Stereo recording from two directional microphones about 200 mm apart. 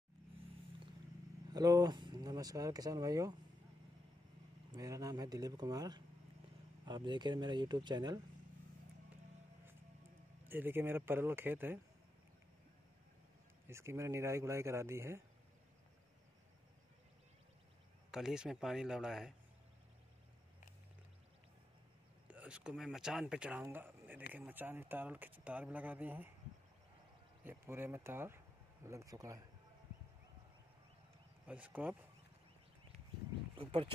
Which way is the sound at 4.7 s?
15° right (ahead or behind).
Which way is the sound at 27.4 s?
10° right (ahead or behind).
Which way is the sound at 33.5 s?
25° right (ahead or behind).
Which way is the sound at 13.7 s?
15° right (ahead or behind).